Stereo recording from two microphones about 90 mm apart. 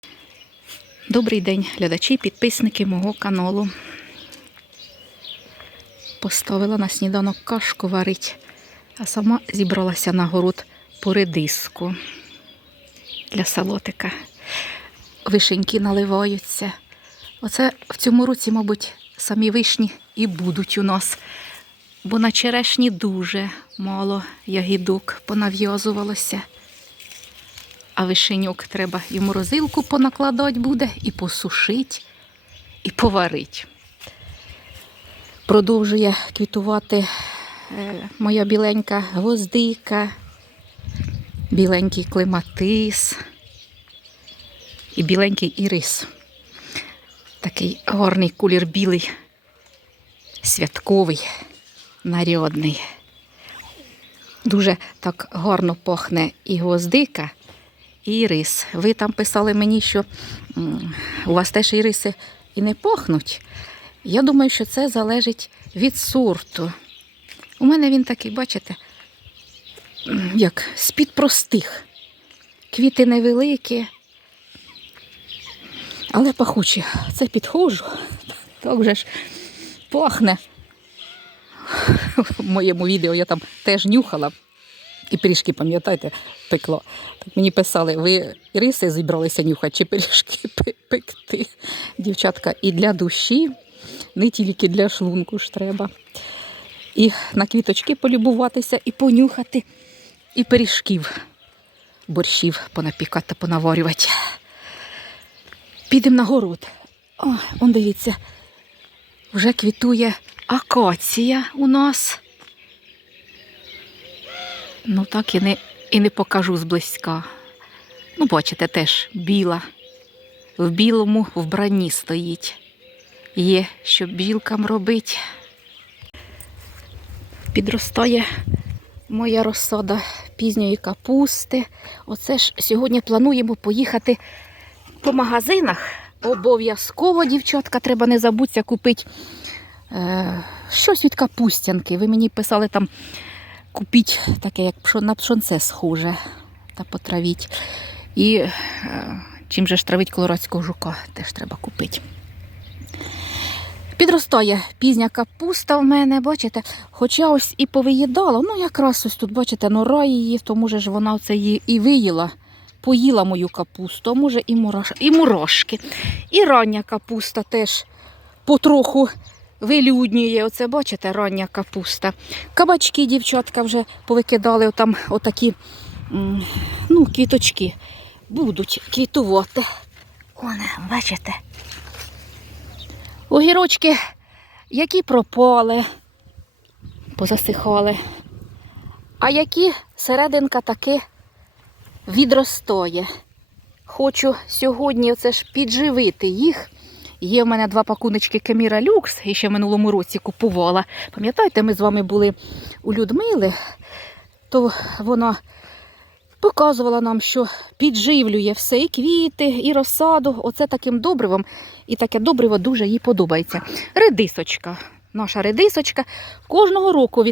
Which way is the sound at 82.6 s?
65° right (ahead or behind).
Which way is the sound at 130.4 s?
55° right (ahead or behind).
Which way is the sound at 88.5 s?
75° right (ahead or behind).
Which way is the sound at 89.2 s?
70° right (ahead or behind).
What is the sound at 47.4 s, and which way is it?
Speech, 40° right (ahead or behind).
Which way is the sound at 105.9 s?
50° right (ahead or behind).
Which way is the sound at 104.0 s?
60° right (ahead or behind).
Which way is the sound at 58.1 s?
25° right (ahead or behind).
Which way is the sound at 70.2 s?
55° right (ahead or behind).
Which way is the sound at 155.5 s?
35° right (ahead or behind).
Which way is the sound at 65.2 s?
55° right (ahead or behind).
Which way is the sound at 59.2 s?
45° right (ahead or behind).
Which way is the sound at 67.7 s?
45° right (ahead or behind).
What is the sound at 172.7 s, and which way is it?
Speech, 80° right.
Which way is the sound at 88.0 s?
65° right (ahead or behind).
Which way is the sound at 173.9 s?
70° right (ahead or behind).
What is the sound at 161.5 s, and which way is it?
Speech, 45° right (ahead or behind).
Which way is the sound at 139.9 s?
55° right (ahead or behind).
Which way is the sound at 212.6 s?
45° right (ahead or behind).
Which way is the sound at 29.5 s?
40° right (ahead or behind).